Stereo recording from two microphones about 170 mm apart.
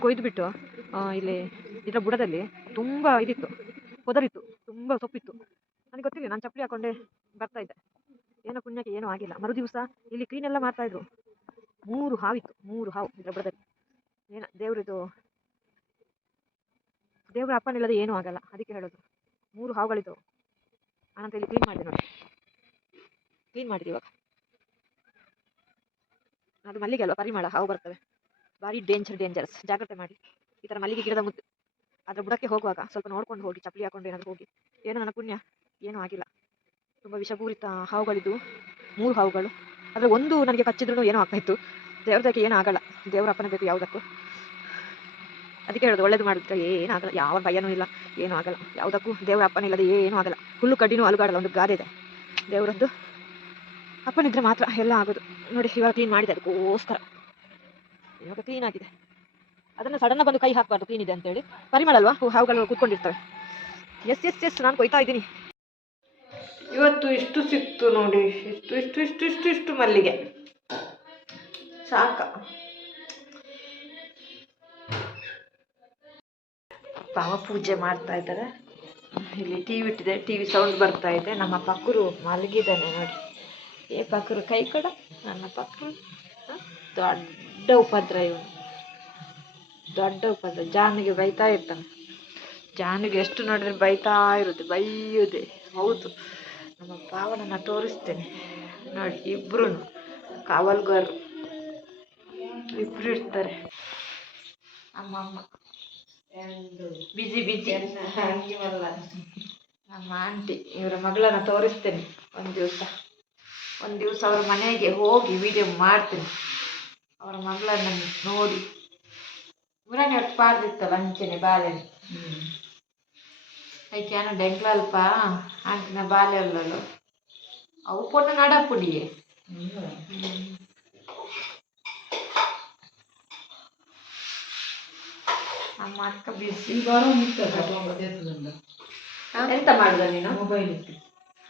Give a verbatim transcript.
ಕೊಯ್ದು ಬಿಟ್ಟು ಇಲ್ಲಿ ಇದರ ಬುಡದಲ್ಲಿ ತುಂಬ ಇದಿತ್ತು, ಹೊದರಿತ್ತು, ತುಂಬ ಸೊಪ್ಪಿತ್ತು. ನನಗೆ ಗೊತ್ತಿಲ್ಲ, ನಾನು ಚಪ್ಪಲಿ ಹಾಕೊಂಡೆ ಬರ್ತಾ ಇದ್ದೆ. ಏನೋ ಪುಣ್ಯಕ್ಕೆ ಏನೂ ಆಗಿಲ್ಲ. ಮರು ದಿವಸ ಇಲ್ಲಿ ಕ್ಲೀನ್ ಎಲ್ಲ ಮಾಡ್ತಾಯಿದ್ರು. ಮೂರು ಹಾವಿತ್ತು, ಮೂರು ಹಾವು ಇದರ ಬುಡದಲ್ಲಿ. ಏನ ದೇವ್ರದ್ದು ದೇವ್ರ ಅಪ್ಪನಿಲ್ಲದೆ ಏನೂ ಆಗಲ್ಲ, ಅದಕ್ಕೆ ಹೇಳೋದು. ಮೂರು ಹಾವುಗಳಿದ್ದವು. ಆನಂತರ ಇಲ್ಲಿ ಕ್ಲೀನ್ ಮಾಡಿದೆ ನೋಡಿ, ಕ್ಲೀನ್ ಮಾಡಿದೆ ಇವಾಗ. ಅದು ಮಲ್ಲಿಗೆ ಅಲ್ವಾ, ಪರಿಮಳ, ಹಾವು ಬರ್ತವೆ. ಭಾರಿ ಡೇಂಜರ್ ಡೇಂಜರಸ್ ಜಾಗ್ರತೆ ಮಾಡಿ. ಈ ಥರ ಮಲ್ಲಿಗೆ ಗಿಡದ ಮುದ್ದು ಅದರ ಬುಡಕ್ಕೆ ಹೋಗುವಾಗ ಸ್ವಲ್ಪ ನೋಡ್ಕೊಂಡು ಹೋಗಿ, ಚಪ್ಪಲಿ ಹಾಕೊಂಡು ಏನಾದರೂ ಹೋಗಿ. ಏನೋ ನನ್ನ ಪುಣ್ಯ ಏನೂ ಆಗಿಲ್ಲ. ತುಂಬ ವಿಷಪೂರಿತ ಹಾವುಗಳಿದ್ದು, ಮೂರು ಹಾವುಗಳು. ಆದರೆ ಒಂದು ನನಗೆ ಕಚ್ಚಿದ್ರೂ ಏನೋ ಆಗ್ತಾಯಿತ್ತು. ದೇವ್ರದಕ್ಕೆ ಏನೂ ಆಗಲ್ಲ, ದೇವ್ರ ಅಪ್ಪನ ಬೇಕು ಯಾವುದಕ್ಕೂ. ಅದಕ್ಕೆ ಹೇಳೋದು, ಒಳ್ಳೇದು ಮಾಡಿದ್ರೆ ಏನಾಗಲ್ಲ, ಯಾವ ಭಯನೂ ಇಲ್ಲ, ಏನೂ ಆಗಲ್ಲ. ಯಾವುದಕ್ಕೂ ದೇವ್ರ ಅಪ್ಪನ ಇಲ್ಲದೆ ಏನೂ ಆಗಲ್ಲ. ಹುಲ್ಲು ಕಡ್ಡಿನೂ ಅಲುಗಾಡಲ್ಲ, ಒಂದು ಗಾದೆ ಇದೆ. ದೇವರದ್ದು ಅಪ್ಪನಿದ್ರೆ ಮಾತ್ರ ಎಲ್ಲ ಆಗೋದು. ನೋಡಿ ಇವಾಗ ಕ್ಲೀನ್ ಮಾಡಿದೆ, ಅದಕ್ಕೋಸ್ಕರ ಇವಾಗ ಕ್ಲೀನ್ ಆಗಿದೆ. ಅದನ್ನು ಸಡನ್ನ ಬಂದು ಕೈ ಹಾಕಬಾರ್ದು, ಕ್ಲೀನ್ ಇದೆ ಅಂತೇಳಿ. ಪರಿಮಳ ಅಲ್ವಾ, ಹಾವುಗಳು ಕೂತ್ಕೊಂಡಿರ್ತವೆ. ಎಸ್ ಎಸ್ ಎಸ್ ನಾನು ಕೊಯ್ತಾ ಇದ್ದೀನಿ. ಇವತ್ತು ಇಷ್ಟು ಸಿಕ್ತು ನೋಡಿ, ಇಷ್ಟು ಇಷ್ಟು ಇಷ್ಟು ಇಷ್ಟು ಇಷ್ಟು ಮಲ್ಲಿಗೆ ಸಾಕ. ಪಾವ ಪೂಜೆ ಮಾಡ್ತಾ ಇದ್ದಾರೆ. ಇಲ್ಲಿ ಟಿ ವಿ ಇಟ್ಟಿದೆ, ಟಿ ವಿ ಸೌಂಡ್ ಬರ್ತಾ ಇದೆ. ನಮ್ಮ ಪಕ್ಕರು ಮಲಗಿದ್ದಾನೆ ನೋಡಿ. ಏ ಪಕ್ಕರು ಕೈ ಕೊಡ, ನನ್ನ ಪಕ್ಕರು ದೊಡ್ಡ ಉಪದ್ರ. ಇವನು ದೊಡ್ಡ ಉಪದ್ರ. ಜಾನಿಗೆ ಬೈತಾ ಇರ್ತಾನೆ. ಜಾನಿಗೆ ಎಷ್ಟು ನೋಡಿದ್ರೆ ಬೈತಾ ಇರುತ್ತೆ, ಬೈಯೋದೆ. ಹೌದು, ನಮ್ಮ ಪಾವನನ್ನು ತೋರಿಸ್ತೇನೆ ನೋಡಿ. ಇಬ್ರು ಕಾವಲ್ಗಾರರು ಇಬ್ರು ಇರ್ತಾರೆ. ಅಮ್ಮ ಅಮ್ಮ ಬಿಜಿ ಬಿಜಿ ನಮ್ಮ ಆಂಟಿ, ಇವರ ಮಗಳನ್ನ ತೋರಿಸ್ತೇನೆ. ಒಂದು ದಿವಸ ಒಂದು ದಿವಸ ಅವ್ರ ಮನೆಗೆ ಹೋಗಿ ವಿಡಿಯೋ ಮಾಡ್ತೇನೆ. ಅವರ ಮಗಳನ್ನ ನೋಡಿ. ಮುರಾಣಿ ಒಟ್ಟು ಪಾಡ್ದಿತ್ತಲ್ಲ ಅಂಚೆನೆ ಬಾಲೆನೆ. ಹ್ಞೂ ಐಕ್ಯಾನ ಡೆಂಕ್ಲ ಅಲ್ಪ ಆಂಟಿನ ಬಾಲೆ ಅಲ್ಲಲು ಅವು ಪೊಣ್ಣು ನಡಪುಡಿಯೇ. ಹ್ಞೂ ನಮ್ಮ ಅಕ್ಕ ಬಿಸಿ ಎಂತ ಮಾಡುದ ನೀನು? ಮೊಬೈಲ್ ಇತ್ತು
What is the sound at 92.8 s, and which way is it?
Speech, 5° left (ahead or behind).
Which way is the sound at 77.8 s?
5° right (ahead or behind).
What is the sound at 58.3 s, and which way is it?
Speech, 40° left (ahead or behind).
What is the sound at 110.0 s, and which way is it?
A woman's voice, 25° left (ahead or behind).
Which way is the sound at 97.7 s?
Centre (ahead or behind).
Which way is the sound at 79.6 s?
5° left (ahead or behind).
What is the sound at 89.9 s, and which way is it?
A woman's voice, 30° left (ahead or behind).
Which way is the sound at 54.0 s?
20° left (ahead or behind).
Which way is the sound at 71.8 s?
15° left (ahead or behind).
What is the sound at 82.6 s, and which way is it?
Speech, 40° left (ahead or behind).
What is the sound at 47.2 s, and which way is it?
Speech, 20° left (ahead or behind).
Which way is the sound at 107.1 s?
15° left (ahead or behind).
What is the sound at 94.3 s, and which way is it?
Speech, 10° left (ahead or behind).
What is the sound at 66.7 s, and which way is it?
A man's voice, 5° left (ahead or behind).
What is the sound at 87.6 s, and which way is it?
A woman's voice, 25° left (ahead or behind).